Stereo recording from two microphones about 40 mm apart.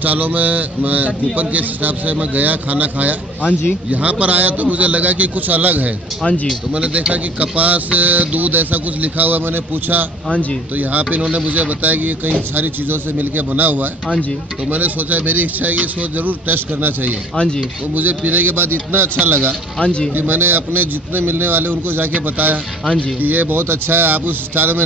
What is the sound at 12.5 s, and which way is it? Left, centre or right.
A man's voice, right.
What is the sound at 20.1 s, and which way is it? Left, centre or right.
A man's voice, right.